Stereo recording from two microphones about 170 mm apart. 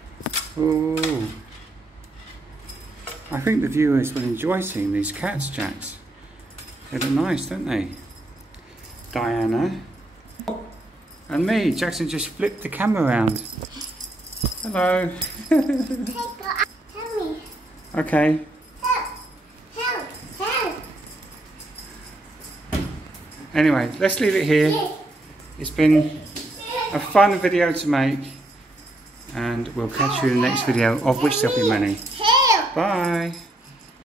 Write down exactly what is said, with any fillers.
Oh, I think the viewers will enjoy seeing these cats, Jacks. They look nice, don't they? Diana. And me. Jackson just flipped the camera around. Hello. Help me. Okay. Help. Help. Help. Anyway, let's leave it here. It's been a fun video to make. And we'll catch you in the next video, of which there'll be many. Bye.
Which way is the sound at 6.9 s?
5° right (ahead or behind).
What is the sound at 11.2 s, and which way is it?
Speech, centre (ahead or behind).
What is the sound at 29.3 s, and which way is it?
Speech, centre (ahead or behind).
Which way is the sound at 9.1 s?
Centre (ahead or behind).